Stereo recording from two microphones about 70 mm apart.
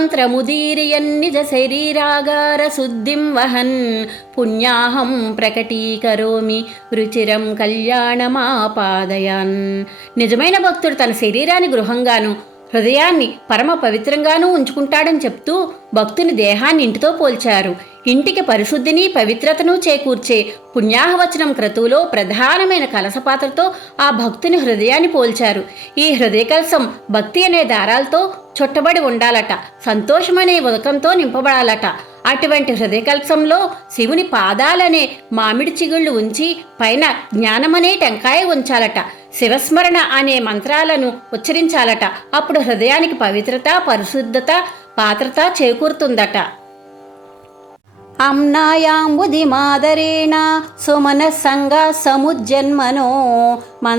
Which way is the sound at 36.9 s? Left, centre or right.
Left.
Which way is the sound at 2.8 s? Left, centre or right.
Left.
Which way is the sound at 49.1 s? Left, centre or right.
Centre.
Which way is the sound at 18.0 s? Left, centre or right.
Left.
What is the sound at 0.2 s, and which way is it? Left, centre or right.
Music, left.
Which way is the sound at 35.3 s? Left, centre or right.
Left.